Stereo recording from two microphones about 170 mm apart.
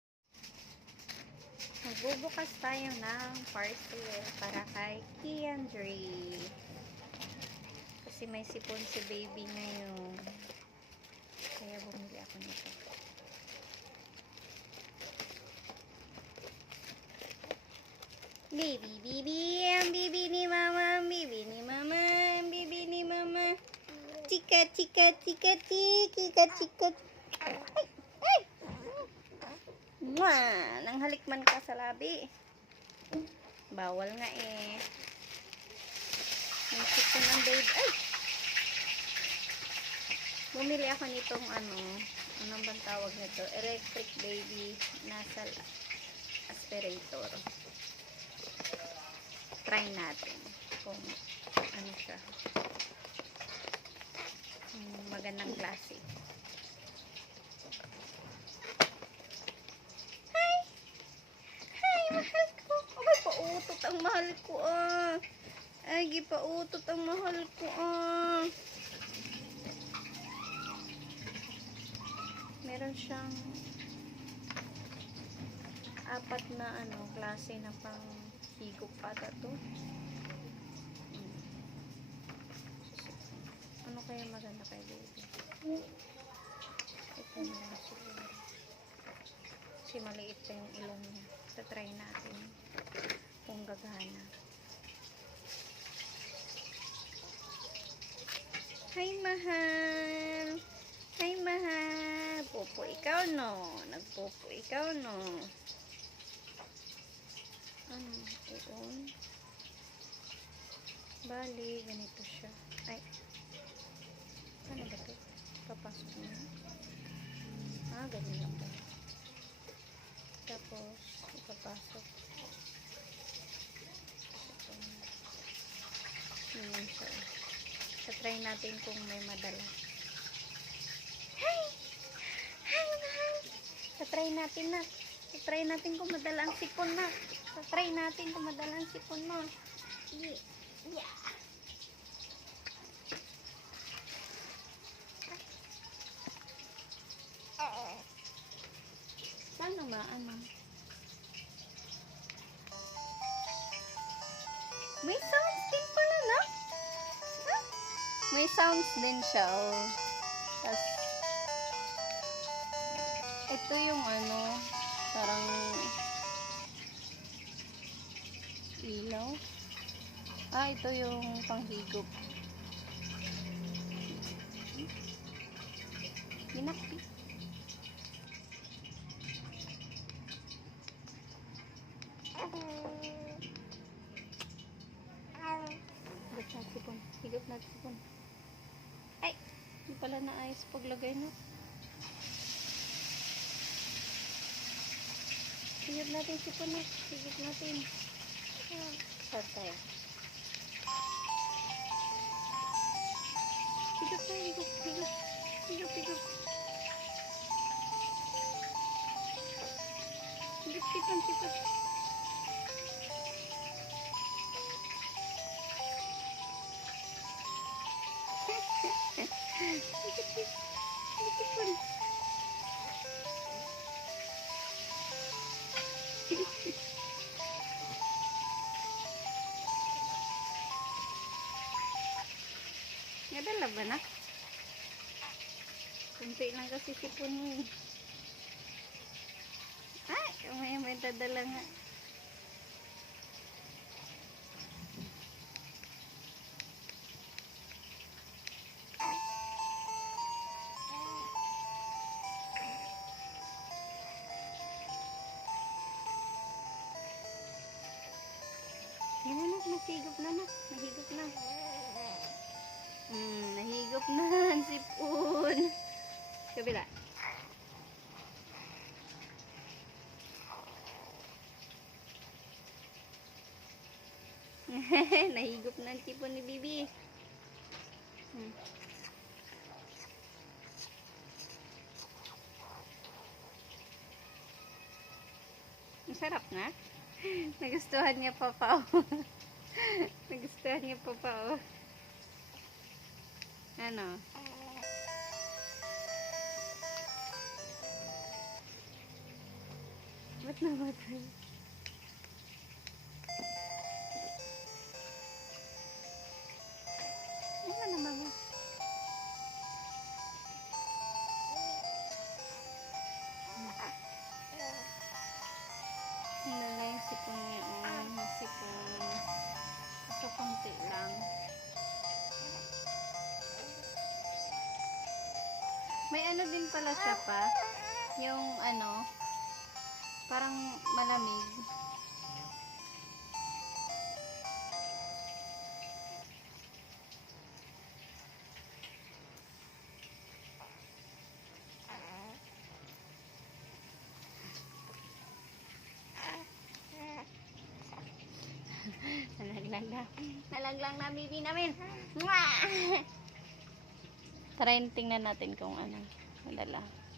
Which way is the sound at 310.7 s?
25° left (ahead or behind).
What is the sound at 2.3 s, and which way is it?
Speech, 5° right (ahead or behind).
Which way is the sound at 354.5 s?
25° right (ahead or behind).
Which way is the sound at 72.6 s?
5° right (ahead or behind).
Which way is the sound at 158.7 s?
5° left (ahead or behind).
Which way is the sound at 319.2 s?
15° left (ahead or behind).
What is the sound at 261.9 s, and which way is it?
Music, 20° left (ahead or behind).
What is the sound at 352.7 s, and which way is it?
Babbling, 15° right (ahead or behind).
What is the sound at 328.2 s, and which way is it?
Speech, 20° right (ahead or behind).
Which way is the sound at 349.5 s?
5° right (ahead or behind).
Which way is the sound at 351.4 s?
5° left (ahead or behind).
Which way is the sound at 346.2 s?
15° left (ahead or behind).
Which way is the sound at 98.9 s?
5° right (ahead or behind).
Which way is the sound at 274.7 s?
10° right (ahead or behind).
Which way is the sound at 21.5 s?
30° right (ahead or behind).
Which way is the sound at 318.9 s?
5° right (ahead or behind).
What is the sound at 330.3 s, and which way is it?
Speech, 20° right (ahead or behind).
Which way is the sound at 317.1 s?
10° right (ahead or behind).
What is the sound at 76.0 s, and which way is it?
Speech, 10° right (ahead or behind).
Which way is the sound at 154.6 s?
5° right (ahead or behind).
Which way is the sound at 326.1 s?
20° right (ahead or behind).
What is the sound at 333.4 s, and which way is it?
Music, 30° left (ahead or behind).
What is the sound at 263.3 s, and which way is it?
Music, 15° right (ahead or behind).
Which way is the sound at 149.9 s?
35° right (ahead or behind).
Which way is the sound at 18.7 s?
5° right (ahead or behind).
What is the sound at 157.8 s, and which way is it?
Music, centre (ahead or behind).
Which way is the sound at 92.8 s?
70° left (ahead or behind).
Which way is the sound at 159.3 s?
20° right (ahead or behind).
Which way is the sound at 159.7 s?
5° left (ahead or behind).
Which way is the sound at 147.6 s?
Centre (ahead or behind).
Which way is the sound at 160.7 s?
5° left (ahead or behind).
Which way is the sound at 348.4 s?
25° right (ahead or behind).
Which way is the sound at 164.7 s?
5° left (ahead or behind).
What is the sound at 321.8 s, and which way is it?
Music, 25° left (ahead or behind).